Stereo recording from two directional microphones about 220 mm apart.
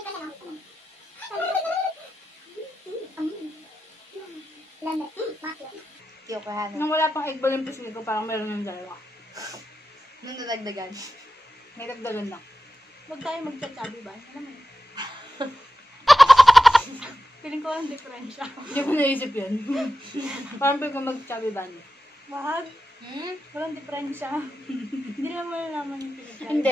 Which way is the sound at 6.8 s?
10° left (ahead or behind).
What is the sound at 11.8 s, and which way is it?
A man's voice, 10° left (ahead or behind).